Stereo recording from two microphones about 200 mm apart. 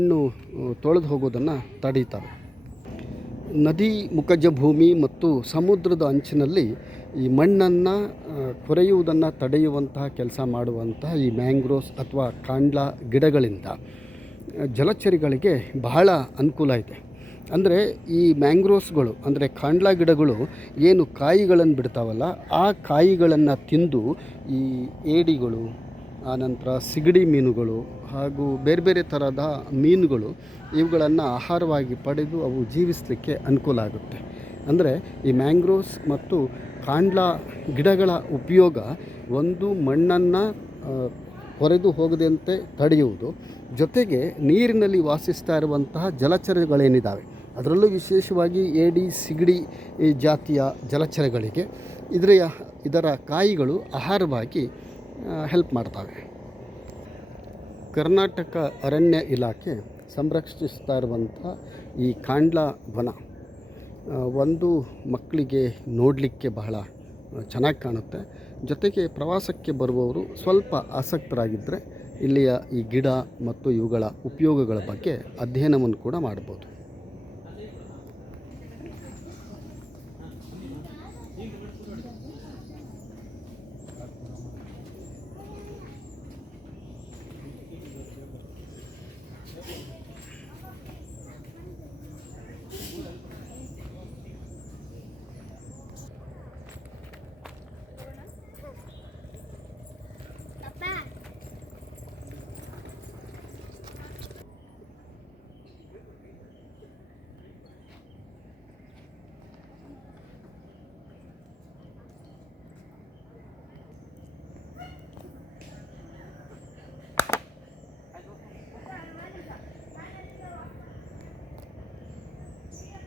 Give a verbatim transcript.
ಇನ್ನು ತೊಳೆದು ಹೋಗೋದನ್ನು ತಡೀತವೆ. ನದಿ ಮುಖಜ ಭೂಮಿ ಮತ್ತು ಸಮುದ್ರದ ಅಂಚಿನಲ್ಲಿ ಈ ಮಣ್ಣನ್ನು ಕೊರೆಯುವುದನ್ನು ತಡೆಯುವಂತಹ ಕೆಲಸ ಮಾಡುವಂತಹ ಈ ಮ್ಯಾಂಗ್ರೋವ್ಸ್ ಅಥವಾ ಕಾಂಡ್ಲಾ ಗಿಡಗಳಿಂದ ಜಲಚರಿಗಳಿಗೆ ಬಹಳ ಅನುಕೂಲ ಇದೆ. ಅಂದರೆ ಈ ಮ್ಯಾಂಗ್ರೋವ್ಸ್ಗಳು ಅಂದರೆ ಕಾಂಡ್ಲಾ ಗಿಡಗಳು ಏನು ಕಾಯಿಗಳನ್ನು ಬಿಡ್ತಾವಲ್ಲ, ಆ ಕಾಯಿಗಳನ್ನು ತಿಂದು ಈ ಏಡಿಗಳು, ಆನಂತರ ಸಿಗಡಿ ಮೀನುಗಳು ಹಾಗೂ ಬೇರೆ ಬೇರೆ ಥರದ ಮೀನುಗಳು ಇವುಗಳನ್ನು ಆಹಾರವಾಗಿ ಪಡೆದು ಅವು ಜೀವಿಸಲಿಕ್ಕೆ ಅನುಕೂಲ ಆಗುತ್ತೆ. ಅಂದರೆ ಈ ಮ್ಯಾಂಗ್ರೋವ್ಸ್ ಮತ್ತು ಕಾಂಡ್ಲಾ ಗಿಡಗಳ ಉಪಯೋಗ ಒಂದು ಮಣ್ಣನ್ನು ಹೊರೆದು ಹೋಗದಂತೆ ತಡೆಯುವುದು, ಜೊತೆಗೆ ನೀರಿನಲ್ಲಿ ವಾಸಿಸ್ತಾ ಇರುವಂತಹ ಜಲಚರಗಳೇನಿದ್ದಾವೆ ಅದರಲ್ಲೂ ವಿಶೇಷವಾಗಿ ಏಡಿ ಸಿಗಡಿ ಜಾತಿಯ ಜಲಚರಗಳಿಗೆ ಇದರ ಇದರ ಕಾಯಿಗಳು ಆಹಾರವಾಗಿ ಹೆಲ್ಪ್ ಮಾಡ್ತವೆ. ಕರ್ನಾಟಕ ಅರಣ್ಯ ಇಲಾಖೆ ಸಂರಕ್ಷಿಸ್ತಾ ಇರುವಂಥ ಈ ಕಾಂಡ್ಲಾ ವನ ಒಂದು ಮಕ್ಕಳಿಗೆ ನೋಡಲಿಕ್ಕೆ ಬಹಳ ಚೆನ್ನಾಗಿ ಕಾಣುತ್ತೆ. ಜೊತೆಗೆ ಪ್ರವಾಸಕ್ಕೆ ಬರುವವರು ಸ್ವಲ್ಪ ಆಸಕ್ತರಾಗಿದ್ದರೆ ಇಲ್ಲಿಯ ಈ ಗಿಡ ಮತ್ತು ಇವುಗಳ ಉಪಯೋಗಗಳ ಬಗ್ಗೆ ಅಧ್ಯಯನವನ್ನು ಕೂಡ ಮಾಡ್ಬೋದು.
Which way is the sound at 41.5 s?
20° left (ahead or behind).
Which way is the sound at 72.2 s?
Centre (ahead or behind).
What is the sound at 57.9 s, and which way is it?
A man's voice, centre (ahead or behind).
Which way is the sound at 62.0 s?
10° left (ahead or behind).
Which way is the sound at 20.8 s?
5° left (ahead or behind).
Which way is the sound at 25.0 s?
5° left (ahead or behind).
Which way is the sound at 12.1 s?
5° left (ahead or behind).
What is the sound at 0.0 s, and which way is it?
A man's voice, 10° left (ahead or behind).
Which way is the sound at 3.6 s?
5° left (ahead or behind).